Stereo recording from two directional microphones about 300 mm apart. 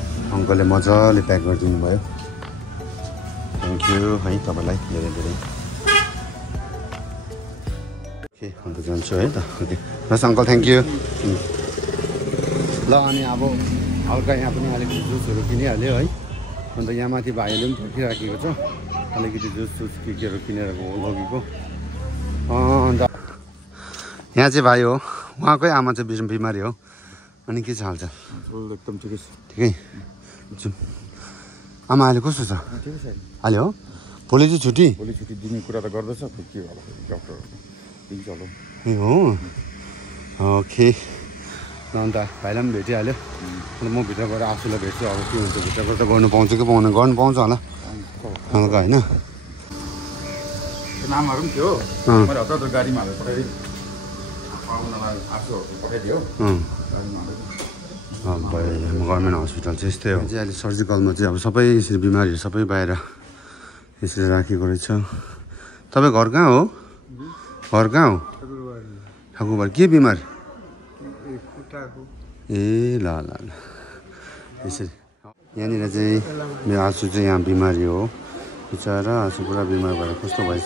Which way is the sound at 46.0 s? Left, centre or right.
Right.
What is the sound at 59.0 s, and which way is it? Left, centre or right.
Speech, centre.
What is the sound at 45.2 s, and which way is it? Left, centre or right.
Speech, centre.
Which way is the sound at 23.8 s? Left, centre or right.
Centre.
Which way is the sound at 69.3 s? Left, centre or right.
Centre.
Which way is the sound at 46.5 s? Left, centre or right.
Centre.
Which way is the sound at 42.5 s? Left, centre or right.
Centre.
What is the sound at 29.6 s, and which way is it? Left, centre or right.
Speech, centre.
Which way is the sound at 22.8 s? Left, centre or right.
Centre.